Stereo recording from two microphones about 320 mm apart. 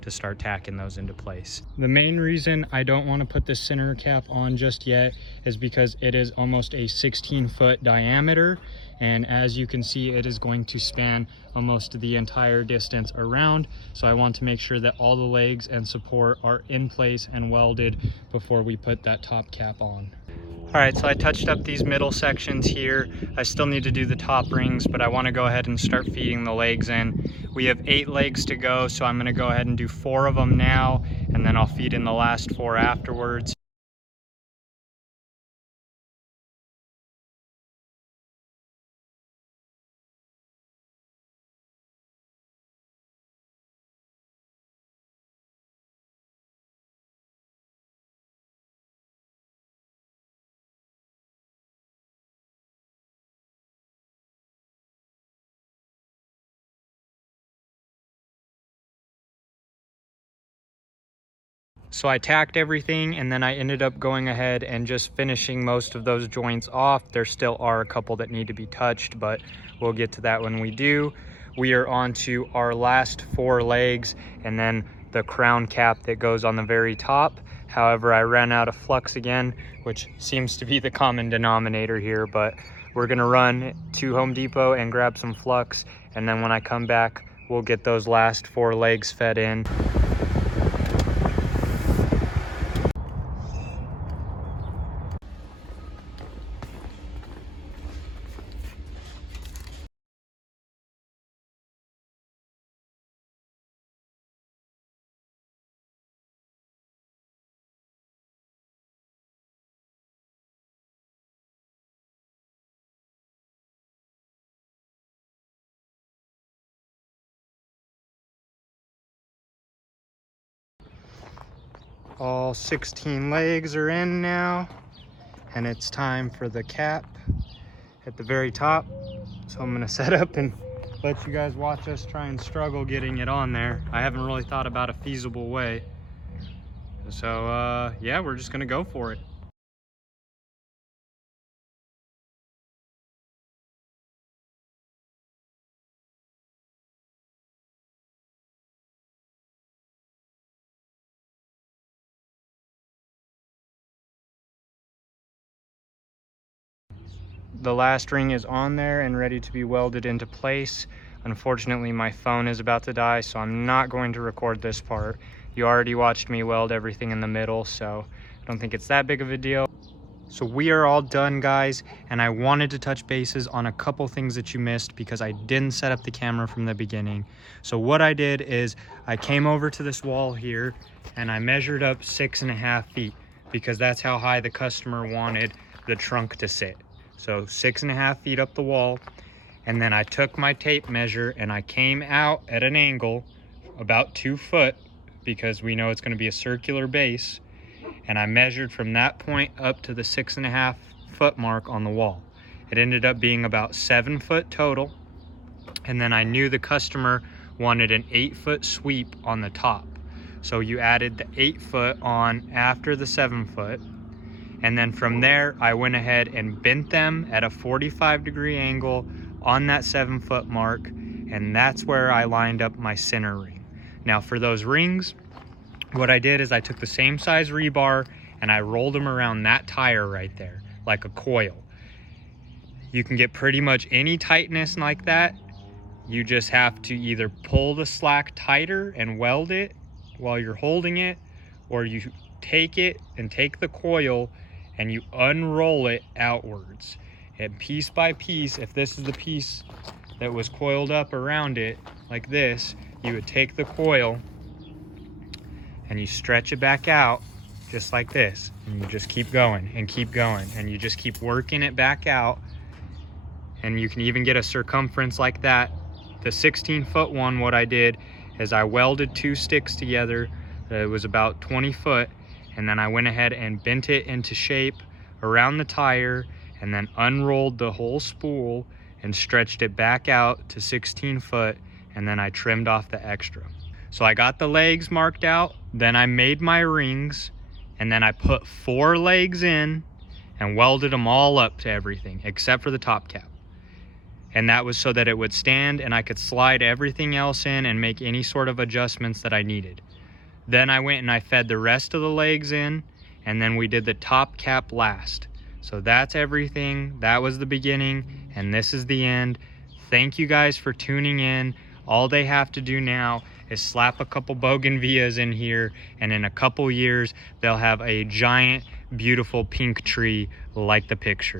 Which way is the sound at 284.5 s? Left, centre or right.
Centre.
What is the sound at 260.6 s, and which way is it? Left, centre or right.
Speech, right.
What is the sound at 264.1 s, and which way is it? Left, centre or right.
Speech, centre.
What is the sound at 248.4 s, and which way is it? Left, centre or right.
Speech, centre.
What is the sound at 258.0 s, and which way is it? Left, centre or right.
Speech, right.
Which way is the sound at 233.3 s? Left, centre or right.
Centre.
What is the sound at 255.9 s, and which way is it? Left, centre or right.
Speech, centre.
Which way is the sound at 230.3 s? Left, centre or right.
Centre.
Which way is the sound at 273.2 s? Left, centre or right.
Centre.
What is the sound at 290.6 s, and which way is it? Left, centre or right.
Speech, centre.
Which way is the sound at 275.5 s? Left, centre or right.
Centre.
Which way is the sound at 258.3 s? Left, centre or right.
Centre.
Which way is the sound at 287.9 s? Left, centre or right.
Centre.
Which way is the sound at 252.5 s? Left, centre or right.
Centre.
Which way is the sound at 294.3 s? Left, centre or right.
Centre.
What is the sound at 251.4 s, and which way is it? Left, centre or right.
Speech, right.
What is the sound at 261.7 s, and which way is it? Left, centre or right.
Speech, centre.